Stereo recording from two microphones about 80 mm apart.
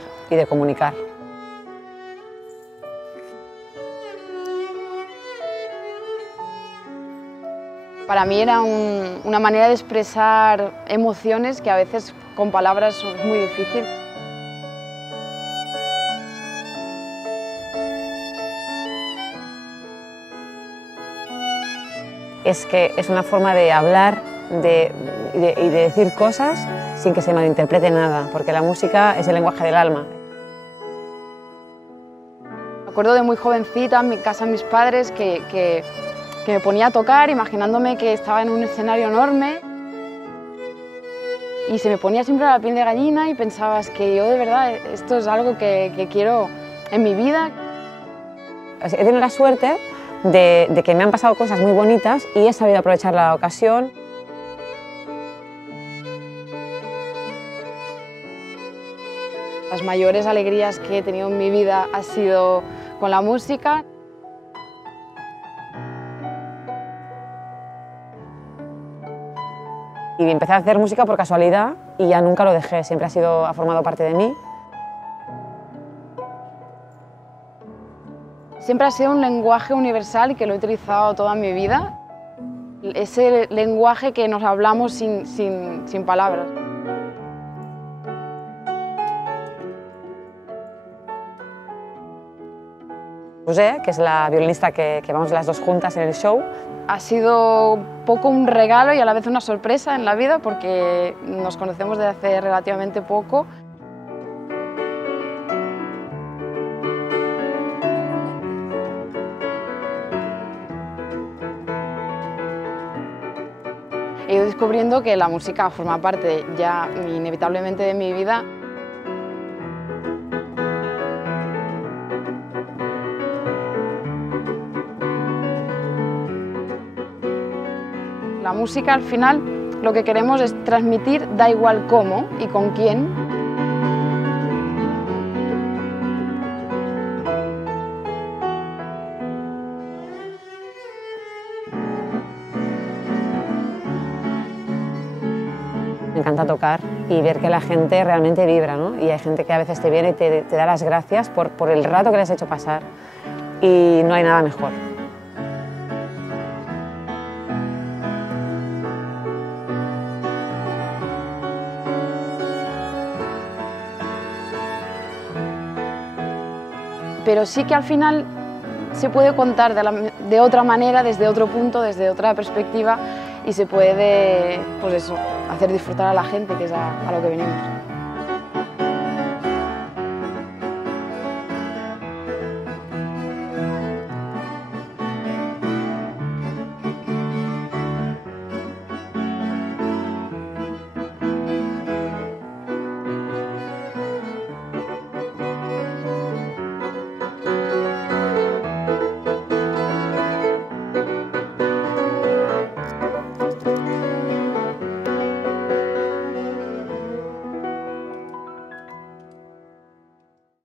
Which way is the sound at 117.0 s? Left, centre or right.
Centre.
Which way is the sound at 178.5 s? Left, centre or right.
Centre.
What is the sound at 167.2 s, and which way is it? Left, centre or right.
Speech, centre.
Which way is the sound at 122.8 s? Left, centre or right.
Left.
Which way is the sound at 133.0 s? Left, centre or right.
Right.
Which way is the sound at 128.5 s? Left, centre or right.
Centre.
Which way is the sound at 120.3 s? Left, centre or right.
Left.